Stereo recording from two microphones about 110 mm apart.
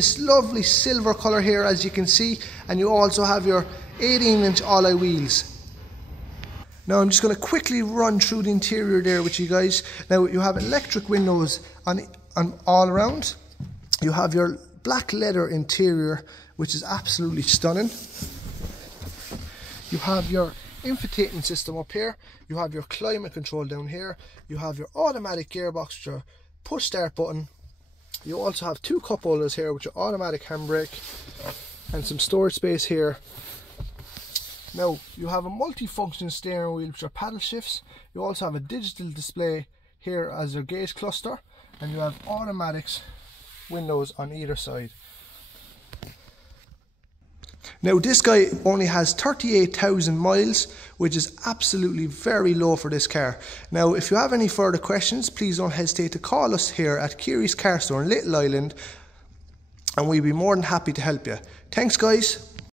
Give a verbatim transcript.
This lovely silver colour here, as you can see, and you also have your eighteen inch alloy wheels. Now I'm just going to quickly run through the interior there with you guys. Now you have electric windows on, on all around. You have your black leather interior, which is absolutely stunning. You have your infotainment system up here. You have your climate control down here. You have your automatic gearbox with your push start button. You also have two cup holders here with your automatic handbrake and some storage space here. Now you have a multi-function steering wheel with your paddle shifts. You also have a digital display here as your gauge cluster, and you have automatics windows on either side. Now this guy only has thirty-eight thousand miles, which is absolutely very low for this car. Now if you have any further questions, please don't hesitate to call us here at Keary's Car Store in Little Island, and we'd be more than happy to help you. Thanks guys.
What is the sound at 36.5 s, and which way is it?
Speech, 45° left (ahead or behind).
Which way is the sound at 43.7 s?
75° left (ahead or behind).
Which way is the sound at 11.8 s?
25° left (ahead or behind).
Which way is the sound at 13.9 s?
45° left (ahead or behind).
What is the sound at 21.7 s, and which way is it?
Speech, 25° left (ahead or behind).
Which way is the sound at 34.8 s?
25° left (ahead or behind).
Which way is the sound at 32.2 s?
20° left (ahead or behind).